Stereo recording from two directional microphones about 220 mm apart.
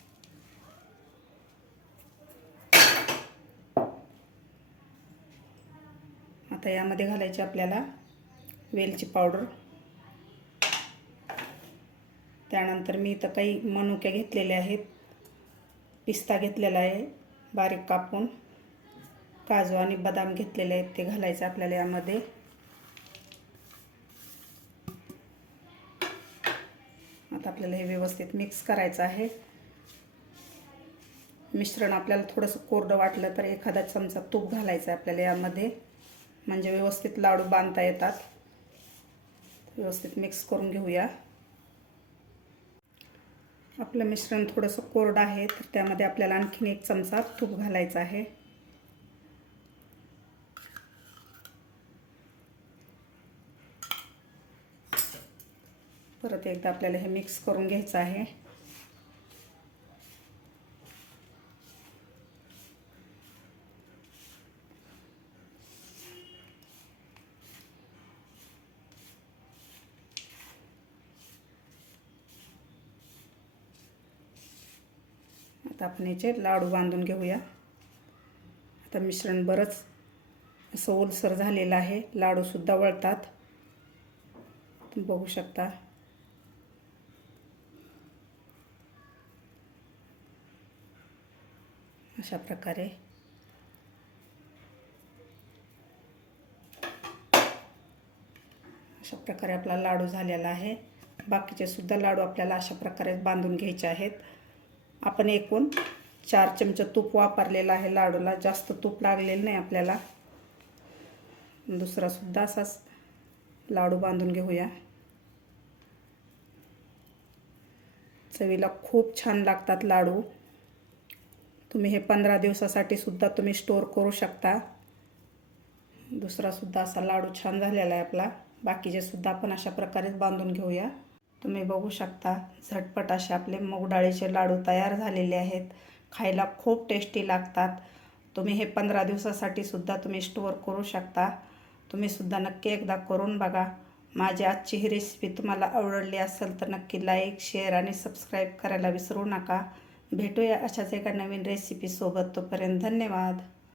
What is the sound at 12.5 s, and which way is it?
A woman's voice, 35° right (ahead or behind).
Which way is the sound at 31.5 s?
45° right (ahead or behind).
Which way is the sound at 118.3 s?
45° right (ahead or behind).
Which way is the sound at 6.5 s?
45° right (ahead or behind).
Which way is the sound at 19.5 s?
35° right (ahead or behind).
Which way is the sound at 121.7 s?
40° right (ahead or behind).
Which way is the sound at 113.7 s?
45° right (ahead or behind).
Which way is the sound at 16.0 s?
30° right (ahead or behind).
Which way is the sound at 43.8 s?
40° right (ahead or behind).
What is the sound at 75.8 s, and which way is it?
Speech, 45° right (ahead or behind).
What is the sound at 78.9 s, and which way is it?
A woman's voice, 40° right (ahead or behind).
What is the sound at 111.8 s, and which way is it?
A woman's voice, 45° right (ahead or behind).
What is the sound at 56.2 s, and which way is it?
Speech, 50° right (ahead or behind).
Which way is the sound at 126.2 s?
40° right (ahead or behind).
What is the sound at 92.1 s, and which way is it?
Speech, 40° right (ahead or behind).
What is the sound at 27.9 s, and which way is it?
Speech, 45° right (ahead or behind).